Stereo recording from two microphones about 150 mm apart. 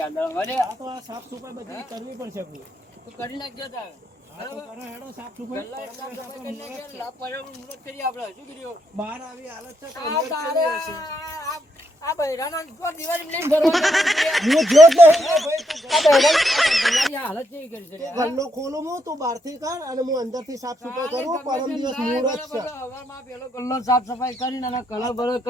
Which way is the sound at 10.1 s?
25° left (ahead or behind).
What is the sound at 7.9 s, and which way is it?
Speech, 15° left (ahead or behind).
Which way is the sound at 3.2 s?
25° left (ahead or behind).